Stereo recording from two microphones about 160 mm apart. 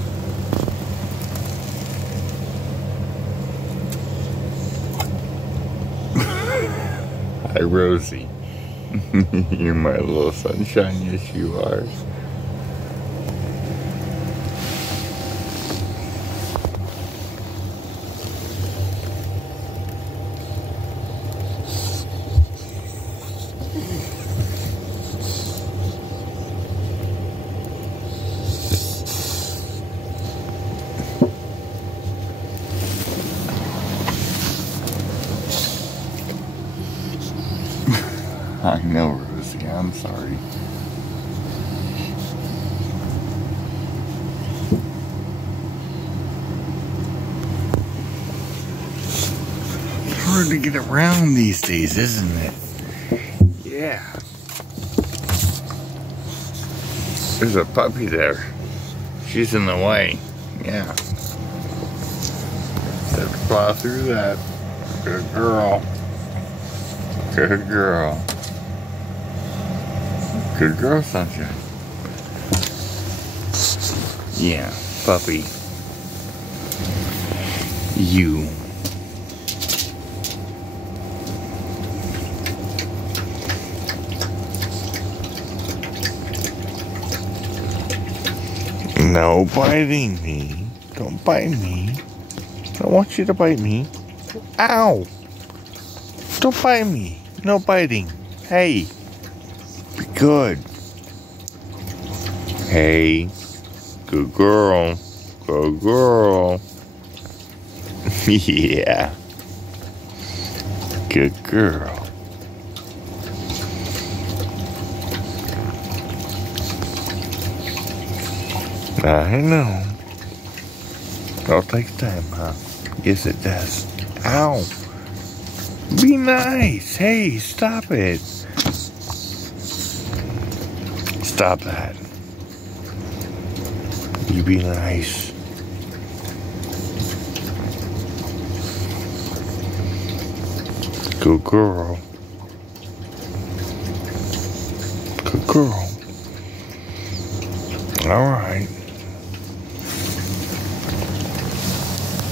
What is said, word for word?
Hi, Rosie. You're my little sunshine. Yes, you are. I know, Rosie, I'm sorry. It's hard to get around these days, isn't it? Yeah. There's a puppy there. She's in the way. Yeah. Let's plow through that. Good girl. Good girl. Good girl, Sunshine. Yeah, puppy. You. No biting me. Don't bite me. I don't want you to bite me. Ow! Don't bite me. No biting. Hey. Be good. Hey. Good girl. Good girl. Yeah. Good girl. I know. It all takes time, huh? Yes, it does. Ow. Be nice. Hey, stop it. Stop that. You be nice. Good girl. Good girl. All right.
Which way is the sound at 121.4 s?
Centre (ahead or behind).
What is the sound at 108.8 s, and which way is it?
Speech, centre (ahead or behind).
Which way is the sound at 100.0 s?
Centre (ahead or behind).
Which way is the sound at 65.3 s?
5° right (ahead or behind).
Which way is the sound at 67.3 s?
Centre (ahead or behind).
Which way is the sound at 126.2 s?
Centre (ahead or behind).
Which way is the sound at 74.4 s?
10° left (ahead or behind).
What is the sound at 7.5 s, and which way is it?
Speech, 5° left (ahead or behind).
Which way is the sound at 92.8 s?
10° right (ahead or behind).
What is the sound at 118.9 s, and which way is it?
Speech, centre (ahead or behind).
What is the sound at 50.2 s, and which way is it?
Speech, 5° left (ahead or behind).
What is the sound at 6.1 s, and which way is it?
Vehicle, 10° left (ahead or behind).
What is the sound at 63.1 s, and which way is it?
Speech, 5° left (ahead or behind).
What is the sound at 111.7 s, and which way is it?
Speech, 15° right (ahead or behind).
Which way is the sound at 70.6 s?
5° left (ahead or behind).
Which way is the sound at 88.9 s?
Centre (ahead or behind).